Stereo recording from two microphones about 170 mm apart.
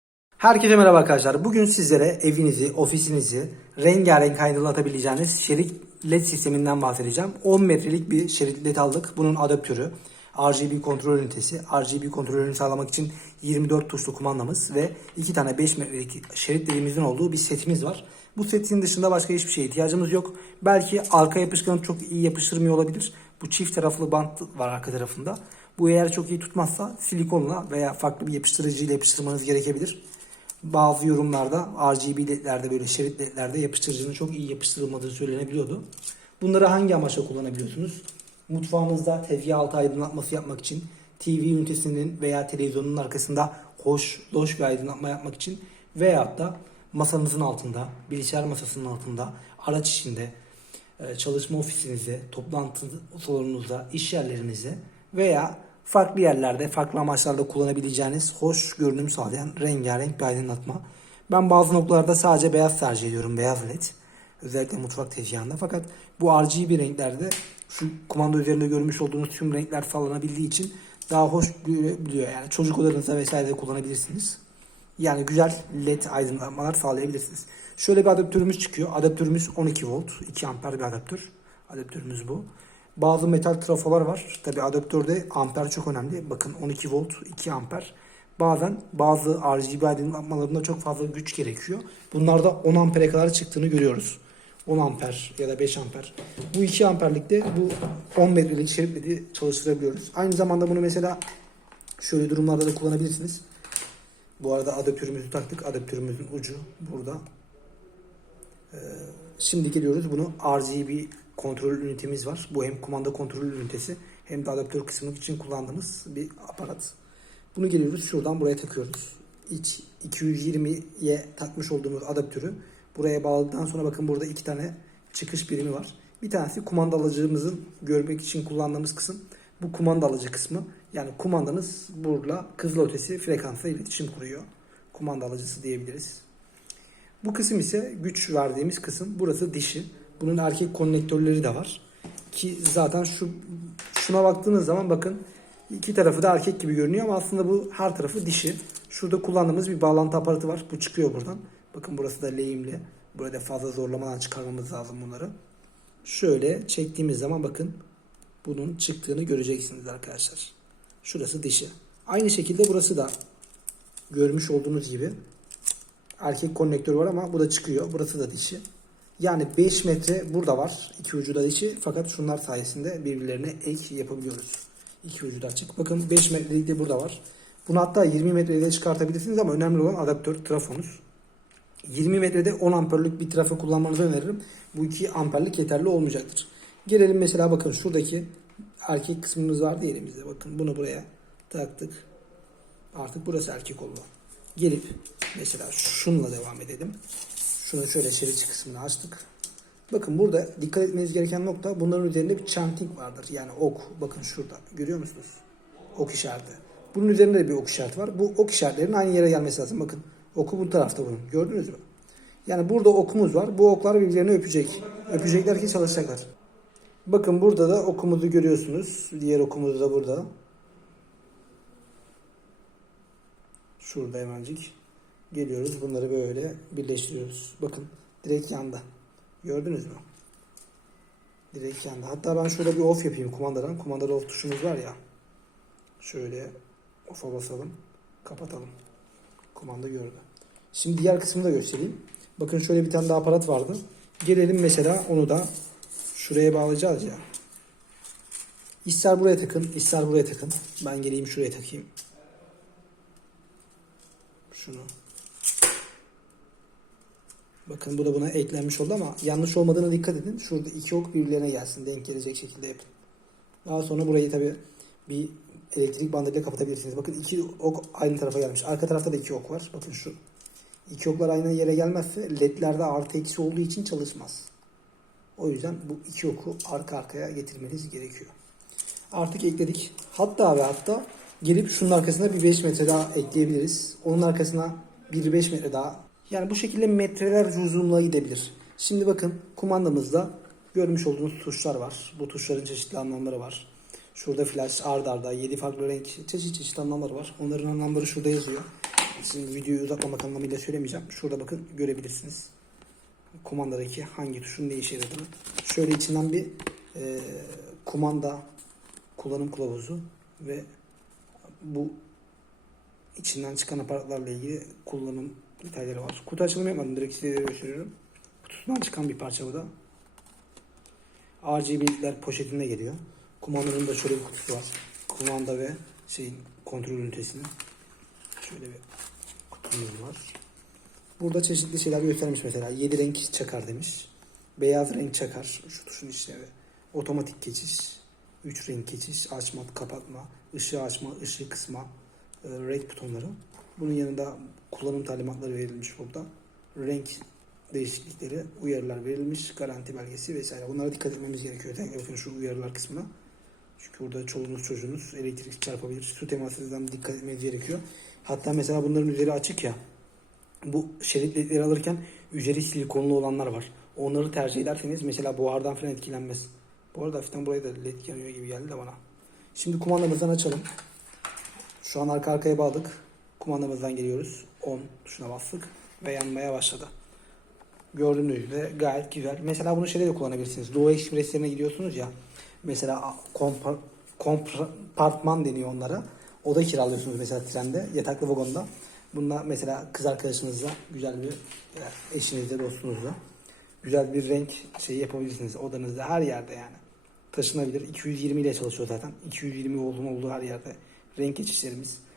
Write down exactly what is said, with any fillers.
Herkese merhaba arkadaşlar. Bugün sizlere evinizi, ofisinizi rengarenk aydınlatabileceğiniz şerit led sisteminden bahsedeceğim. on metrelik bir şerit led aldık. Bunun adaptörü, R G B kontrol ünitesi, R G B kontrolünü sağlamak için yirmi dört tuşlu kumandamız ve iki tane beş metrelik şerit ledimizin olduğu bir setimiz var. Bu setin dışında başka hiçbir şeye ihtiyacımız yok. Belki arka yapışkanı çok iyi yapıştırmıyor olabilir. Bu çift taraflı bant var arka tarafında. Bu eğer çok iyi tutmazsa silikonla veya farklı bir yapıştırıcıyla yapıştırmanız gerekebilir. Bazı yorumlarda R G B ledlerde, böyle şerit ledlerde yapıştırıcının çok iyi yapıştırılmadığı söylenebiliyordu. Bunları hangi amaçla kullanabiliyorsunuz? Mutfağınızda tezgah altı aydınlatması yapmak için, T V ünitesinin veya televizyonun arkasında hoş, loş bir aydınlatma yapmak için veyahut da masanızın altında, bilgisayar masasının altında, araç içinde, çalışma ofisinizde, toplantı salonunuzda, iş yerlerinizde veya farklı yerlerde, farklı amaçlarda kullanabileceğiniz hoş görünüm sağlayan rengarenk bir aydınlatma. Ben bazı noktalarda sadece beyaz tercih ediyorum, beyaz led. Özellikle mutfak tezgahında. Fakat bu R G B renklerde şu kumanda üzerinde görmüş olduğunuz tüm renkler sağlanabildiği için daha hoş görebiliyor. Yani çocuk odanızda vesaire de kullanabilirsiniz. Yani güzel led aydınlatmalar sağlayabilirsiniz. Şöyle bir adaptörümüz çıkıyor. Adaptörümüz on iki volt, iki amper bir adaptör. Adaptörümüz bu. Bazı metal trafolar var. Tabi adaptörde amper çok önemli. Bakın on iki volt, iki amper. Bazen bazı R G B aydınlatmalarında çok fazla güç gerekiyor. Bunlarda on ampere kadar çıktığını görüyoruz. on amper ya da beş amper. Bu iki amperlikte bu on metrelik şerit ledi çalıştırabiliyoruz. Aynı zamanda bunu mesela şöyle durumlarda da kullanabilirsiniz. Bu arada adaptörümüzü taktık. Adaptörümüzün ucu burada. Ee, şimdi geliyoruz. Bunu R G B kontrol ünitemiz var. Bu hem kumanda kontrol ünitesi hem de adaptör kısmı için kullandığımız bir aparat. Bunu geliyoruz şuradan buraya takıyoruz. İç iki yüz yirmiye takmış olduğumuz adaptörü buraya bağladıktan sonra bakın burada iki tane çıkış birimi var. Bir tanesi kumanda alıcımızın görmek için kullandığımız kısım. Bu kumanda alıcı kısmı. Yani kumandanız burada kızılötesi frekansla iletişim kuruyor. Kumanda alıcısı diyebiliriz. Bu kısım ise güç verdiğimiz kısım. Burası dişi. Bunun erkek konnektörleri de var. Ki zaten şu şuna baktığınız zaman bakın iki tarafı da erkek gibi görünüyor ama aslında bu her tarafı dişi. Şurada kullandığımız bir bağlantı aparatı var. Bu çıkıyor buradan. Bakın burası da lehimli. Burada fazla zorlamadan çıkarmamız lazım bunları. Şöyle çektiğimiz zaman bakın bunun çıktığını göreceksiniz arkadaşlar. Şurası dişi. Aynı şekilde burası da görmüş olduğunuz gibi erkek konnektör var ama bu da çıkıyor. Burası da dişi. Yani beş metre burada var. İki ucu da dişi. Fakat şunlar sayesinde birbirlerine ek yapabiliyoruz. İki ucu da açık. Bakın beş metrelik de burada var. Bunu hatta yirmi metrede de çıkartabilirsiniz ama önemli olan adaptör trafonuz. yirmi metrede on amperlik bir trafo kullanmanızı öneririm. Bu iki amperlik yeterli olmayacaktır. Gelelim mesela bakın şuradaki erkek kısmımız vardı elimizde. Bakın bunu buraya taktık. Artık burası erkek oldu. Gelip mesela şununla devam edelim. Şunu şöyle şerit kısmını açtık. Bakın burada dikkat etmeniz gereken nokta bunların üzerinde bir chanting vardır. Yani ok. Bakın şurada. Görüyor musunuz? Ok işareti. Bunun üzerinde de bir ok işareti var. Bu ok işaretlerinin aynı yere gelmesi lazım. Bakın oku bu tarafta bunun. Gördünüz mü? Yani burada okumuz var. Bu oklar birbirlerini öpecek. Öpecekler ki çalışacaklar. Bakın burada da okumuzu görüyorsunuz. Diğer okumuz da burada. Şurada hemencik geliyoruz. Bunları böyle birleştiriyoruz. Bakın direkt yanda. Gördünüz mü? Direkt yanda. Hatta ben şöyle bir off yapayım kumandadan. Kumandada off tuşumuz var ya. Şöyle off'a basalım. Kapatalım. Kumanda gördü. Şimdi diğer kısmını da göstereyim. Bakın şöyle bir tane daha aparat vardı. Gelelim mesela onu da şuraya bağlayacağız ya. İster buraya takın, ister buraya takın. Ben geleyim şuraya takayım. Şunu. Bakın bu da buna eklenmiş oldu ama yanlış olmadığına dikkat edin. Şurada iki ok birbirlerine gelsin. Denk gelecek şekilde yapın. Daha sonra burayı tabi bir elektrik bandıyla kapatabilirsiniz. Bakın iki ok aynı tarafa gelmiş. Arka tarafta da iki ok var. Bakın şu. İki oklar aynı yere gelmezse ledlerde artı eksi olduğu için çalışmaz. O yüzden bu iki oku arka arkaya getirmeniz gerekiyor. Artık ekledik. Hatta ve hatta gelip şunun arkasına bir beş metre daha ekleyebiliriz. Onun arkasına bir beş metre daha. Yani bu şekilde metrelerce uzunluğa gidebilir. Şimdi bakın kumandamızda görmüş olduğunuz tuşlar var. Bu tuşların çeşitli anlamları var. Şurada flash ard arda yedi farklı renk çeşit çeşit anlamları var. Onların anlamları şurada yazıyor. Şimdi videoyu uzatmamak anlamıyla söylemeyeceğim. Şurada bakın görebilirsiniz. Kumandadaki hangi tuşun ne işe yaradığını. Şöyle içinden bir e, kumanda kullanım kılavuzu ve bu içinden çıkan aparatlarla ilgili kullanım detayları var. Kutu açılımı yapmadım. Direkt size gösteriyorum. Kutusundan çıkan bir parça bu da. R G B'ler poşetinde geliyor. Kumandanın da şöyle bir kutusu var. Kumanda ve şeyin kontrol ünitesinin. Şöyle bir kutumuz var. Burada çeşitli şeyler göstermiş mesela. yedi renk çakar demiş. Beyaz renk çakar. Şu tuşun işlevi. Otomatik geçiş. üç renk geçiş. Açma, kapatma. Işığı açma, ışığı kısma. E, renk butonları. Bunun yanında kullanım talimatları verilmiş burada. Renk değişiklikleri, uyarılar verilmiş. Garanti belgesi vesaire. Bunlara dikkat etmemiz gerekiyor. Bakın şu uyarılar kısmına. Çünkü burada çoluğunuz çocuğunuz elektrik çarpabilir. Su temasından dikkat etmeniz gerekiyor. Hatta mesela bunların üzeri açık ya. Bu şerit ledleri alırken üzeri silikonlu olanlar var. Onları tercih ederseniz mesela buhardan falan etkilenmez. Bu arada hafiften buraya da led yanıyor gibi geldi de bana. Şimdi kumandamızdan açalım. Şu an arka arkaya bağladık. Kumandamızdan geliyoruz. on tuşuna bastık ve yanmaya başladı. Gördüğünüz gibi gayet güzel. Mesela bunu şeyde de kullanabilirsiniz. Doğu Ekspreslerine gidiyorsunuz ya. Mesela kompar, kompartman deniyor onlara. Oda kiralıyorsunuz mesela trende, yataklı vagonda. Bunda mesela kız arkadaşınızla güzel bir, eşinizle, dostunuzla güzel bir renk şeyi yapabilirsiniz odanızda, her yerde yani. Taşınabilir. iki yüz yirmi ile çalışıyor zaten. iki yüz yirmi olduğu olduğu her yerde renk geçişlerimiz.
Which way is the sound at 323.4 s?
40° right (ahead or behind).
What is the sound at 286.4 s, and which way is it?
A man's voice, 10° right (ahead or behind).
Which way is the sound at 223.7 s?
15° right (ahead or behind).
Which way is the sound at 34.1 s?
40° right (ahead or behind).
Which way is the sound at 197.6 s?
25° right (ahead or behind).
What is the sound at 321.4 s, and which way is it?
Speech, 10° right (ahead or behind).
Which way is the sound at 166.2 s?
20° right (ahead or behind).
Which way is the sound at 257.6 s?
35° right (ahead or behind).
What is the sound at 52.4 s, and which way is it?
Speech, 35° right (ahead or behind).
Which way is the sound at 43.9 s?
40° right (ahead or behind).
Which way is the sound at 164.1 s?
25° right (ahead or behind).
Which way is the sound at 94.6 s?
40° right (ahead or behind).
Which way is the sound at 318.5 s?
10° right (ahead or behind).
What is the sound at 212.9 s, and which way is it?
A man's voice, 20° right (ahead or behind).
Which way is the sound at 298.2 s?
30° right (ahead or behind).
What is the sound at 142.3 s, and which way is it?
Speech, 40° right (ahead or behind).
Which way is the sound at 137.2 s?
15° right (ahead or behind).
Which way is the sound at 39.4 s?
35° right (ahead or behind).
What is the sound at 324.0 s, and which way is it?
Speech, 60° right (ahead or behind).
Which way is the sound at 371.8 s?
25° right (ahead or behind).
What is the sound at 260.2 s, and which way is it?
A man's voice, 25° right (ahead or behind).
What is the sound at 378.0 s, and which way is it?
Speech, centre (ahead or behind).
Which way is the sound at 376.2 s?
Centre (ahead or behind).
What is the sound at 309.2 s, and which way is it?
Speech, 15° right (ahead or behind).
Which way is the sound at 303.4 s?
15° right (ahead or behind).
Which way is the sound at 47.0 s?
25° right (ahead or behind).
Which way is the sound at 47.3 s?
35° right (ahead or behind).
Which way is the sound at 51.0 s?
35° right (ahead or behind).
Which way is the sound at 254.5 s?
30° right (ahead or behind).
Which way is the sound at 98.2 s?
40° right (ahead or behind).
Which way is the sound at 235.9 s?
15° right (ahead or behind).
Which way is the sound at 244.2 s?
45° right (ahead or behind).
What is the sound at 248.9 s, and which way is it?
Speech, 30° right (ahead or behind).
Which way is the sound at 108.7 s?
20° right (ahead or behind).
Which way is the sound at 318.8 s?
10° right (ahead or behind).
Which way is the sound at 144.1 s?
20° right (ahead or behind).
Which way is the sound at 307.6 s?
20° right (ahead or behind).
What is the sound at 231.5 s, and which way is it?
A man's voice, 20° right (ahead or behind).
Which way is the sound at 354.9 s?
15° right (ahead or behind).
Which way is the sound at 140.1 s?
30° right (ahead or behind).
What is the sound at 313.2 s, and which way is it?
Speech, 15° right (ahead or behind).